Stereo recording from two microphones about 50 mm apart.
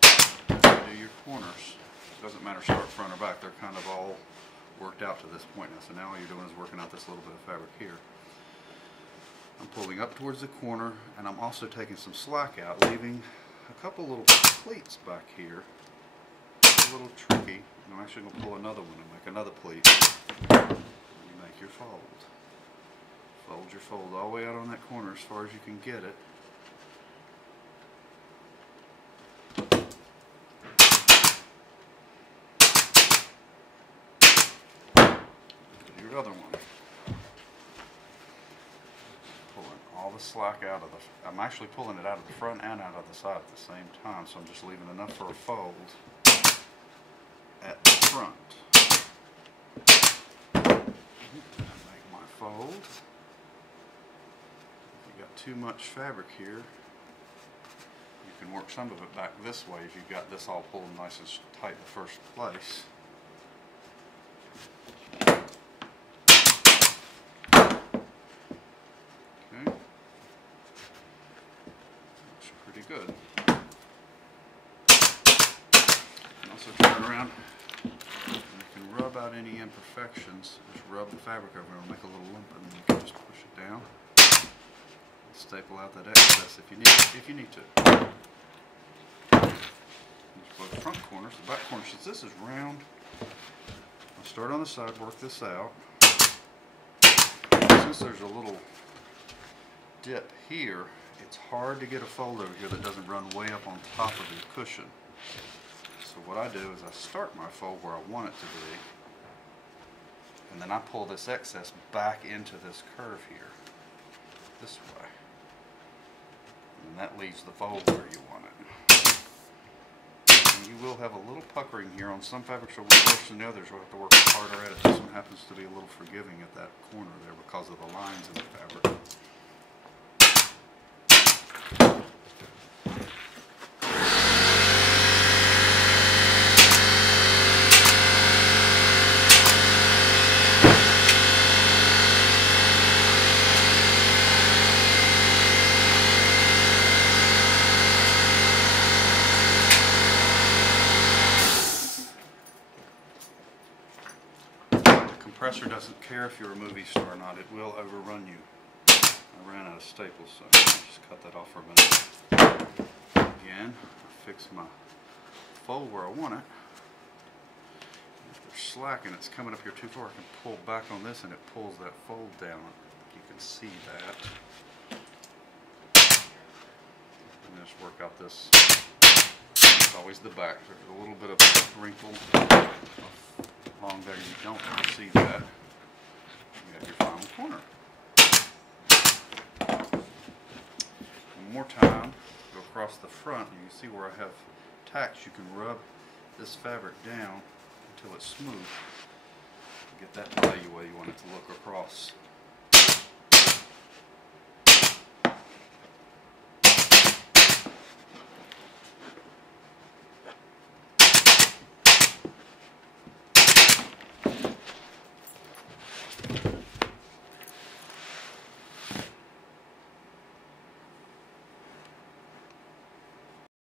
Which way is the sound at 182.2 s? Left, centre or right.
Centre.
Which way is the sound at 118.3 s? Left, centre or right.
Centre.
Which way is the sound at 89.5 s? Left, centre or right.
Centre.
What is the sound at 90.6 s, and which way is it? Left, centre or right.
Dog, centre.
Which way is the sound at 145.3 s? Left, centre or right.
Left.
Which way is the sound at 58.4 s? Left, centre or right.
Centre.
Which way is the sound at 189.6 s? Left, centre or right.
Centre.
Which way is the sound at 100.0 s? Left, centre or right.
Centre.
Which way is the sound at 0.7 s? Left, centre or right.
Centre.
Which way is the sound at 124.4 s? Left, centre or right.
Centre.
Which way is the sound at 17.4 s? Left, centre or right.
Centre.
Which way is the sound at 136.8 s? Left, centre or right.
Left.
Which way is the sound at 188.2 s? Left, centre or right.
Centre.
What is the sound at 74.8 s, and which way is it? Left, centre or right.
Typewriter, centre.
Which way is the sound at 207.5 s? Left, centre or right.
Centre.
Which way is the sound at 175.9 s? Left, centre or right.
Centre.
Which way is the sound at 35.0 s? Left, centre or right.
Centre.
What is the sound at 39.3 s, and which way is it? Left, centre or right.
Speech, centre.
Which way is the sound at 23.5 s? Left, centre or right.
Centre.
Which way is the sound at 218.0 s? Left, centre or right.
Centre.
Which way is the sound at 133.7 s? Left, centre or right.
Left.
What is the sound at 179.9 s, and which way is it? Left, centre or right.
Speech, centre.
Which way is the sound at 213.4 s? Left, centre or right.
Centre.